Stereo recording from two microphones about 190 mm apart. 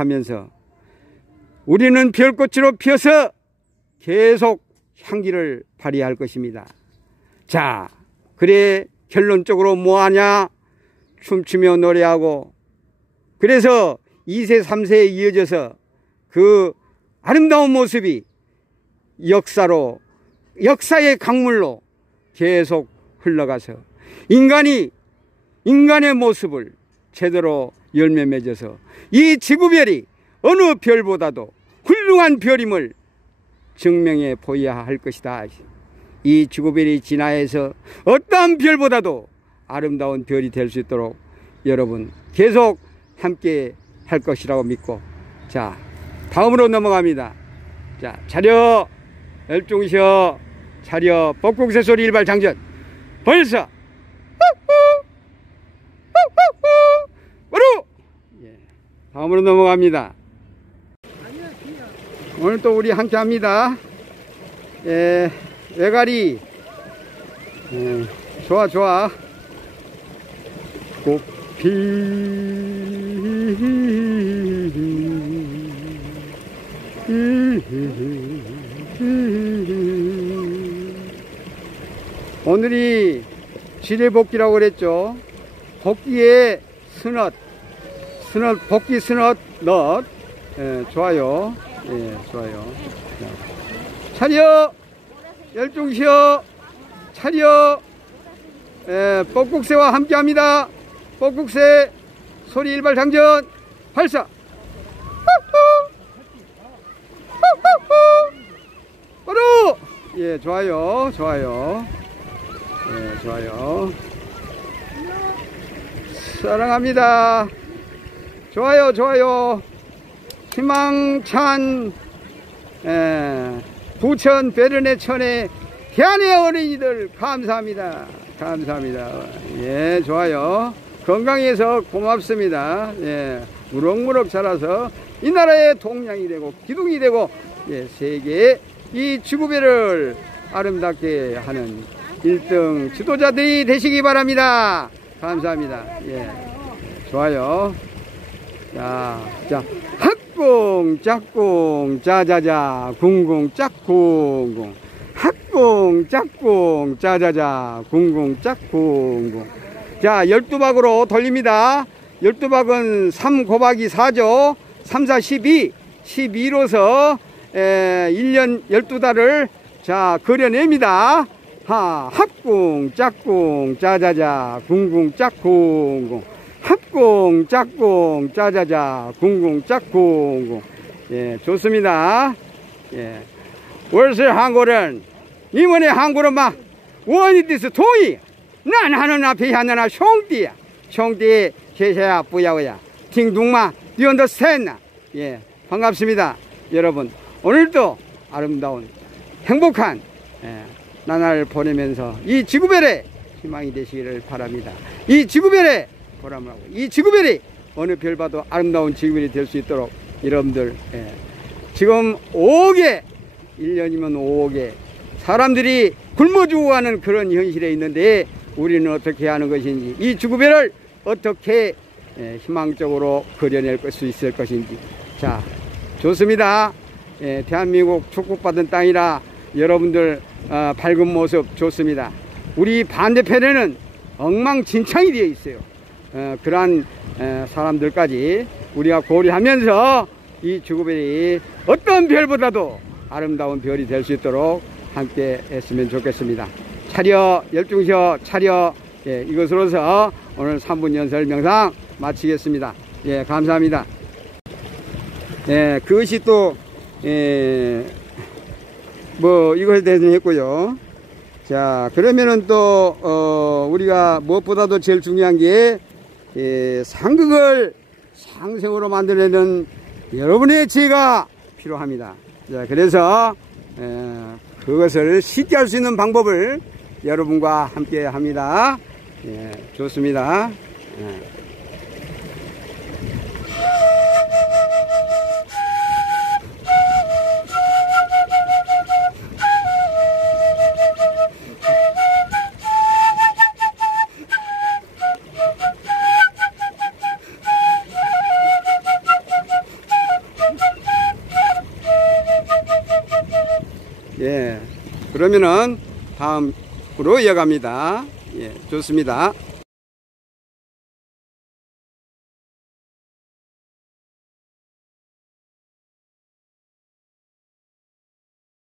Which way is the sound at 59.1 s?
5° left (ahead or behind).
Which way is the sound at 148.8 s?
5° right (ahead or behind).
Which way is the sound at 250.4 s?
5° right (ahead or behind).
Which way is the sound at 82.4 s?
5° right (ahead or behind).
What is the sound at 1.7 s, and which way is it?
A man's voice, 5° right (ahead or behind).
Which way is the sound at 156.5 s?
Centre (ahead or behind).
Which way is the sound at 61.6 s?
40° left (ahead or behind).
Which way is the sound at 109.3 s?
Centre (ahead or behind).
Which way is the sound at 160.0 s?
5° right (ahead or behind).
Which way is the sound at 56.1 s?
Centre (ahead or behind).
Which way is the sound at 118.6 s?
5° right (ahead or behind).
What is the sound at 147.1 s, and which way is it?
Speech, 5° right (ahead or behind).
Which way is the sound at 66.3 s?
40° left (ahead or behind).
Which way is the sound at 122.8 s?
5° right (ahead or behind).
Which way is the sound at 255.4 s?
5° right (ahead or behind).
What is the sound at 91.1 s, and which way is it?
Speech, 5° right (ahead or behind).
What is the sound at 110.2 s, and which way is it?
Speech, centre (ahead or behind).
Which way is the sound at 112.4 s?
35° left (ahead or behind).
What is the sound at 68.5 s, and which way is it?
Speech, 5° right (ahead or behind).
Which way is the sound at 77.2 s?
5° right (ahead or behind).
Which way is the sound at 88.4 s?
5° right (ahead or behind).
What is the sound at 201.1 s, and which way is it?
Speech, centre (ahead or behind).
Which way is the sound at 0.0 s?
10° right (ahead or behind).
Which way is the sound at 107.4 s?
5° right (ahead or behind).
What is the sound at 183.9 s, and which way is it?
Speech, 5° right (ahead or behind).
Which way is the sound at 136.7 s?
5° right (ahead or behind).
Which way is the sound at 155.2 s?
20° right (ahead or behind).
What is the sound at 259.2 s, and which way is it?
Speech, 5° right (ahead or behind).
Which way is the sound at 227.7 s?
5° right (ahead or behind).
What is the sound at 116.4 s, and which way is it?
Speech, 5° right (ahead or behind).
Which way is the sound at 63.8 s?
45° left (ahead or behind).